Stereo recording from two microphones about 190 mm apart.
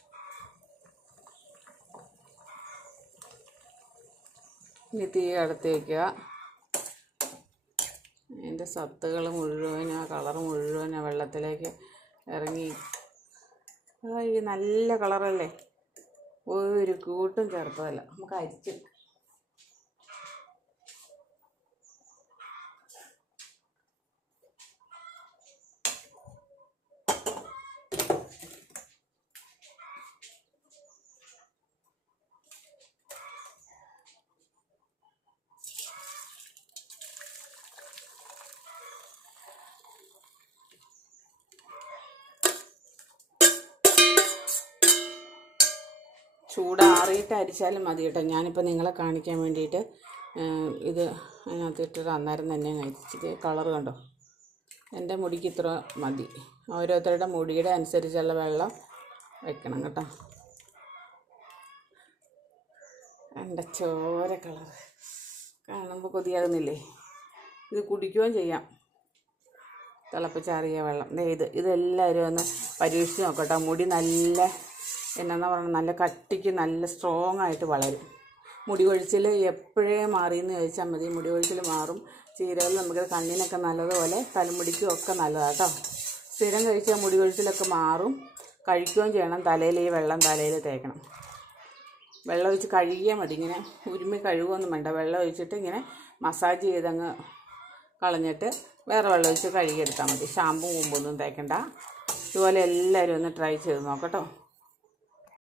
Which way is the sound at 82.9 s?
20° right (ahead or behind).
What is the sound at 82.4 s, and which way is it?
A woman's voice, 10° right (ahead or behind).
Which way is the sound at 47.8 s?
30° right (ahead or behind).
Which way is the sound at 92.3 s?
10° right (ahead or behind).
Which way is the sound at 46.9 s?
Centre (ahead or behind).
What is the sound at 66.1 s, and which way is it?
Speech, 5° right (ahead or behind).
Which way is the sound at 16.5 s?
15° right (ahead or behind).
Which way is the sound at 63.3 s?
30° right (ahead or behind).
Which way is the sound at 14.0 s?
10° right (ahead or behind).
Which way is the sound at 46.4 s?
15° right (ahead or behind).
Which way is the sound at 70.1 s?
15° right (ahead or behind).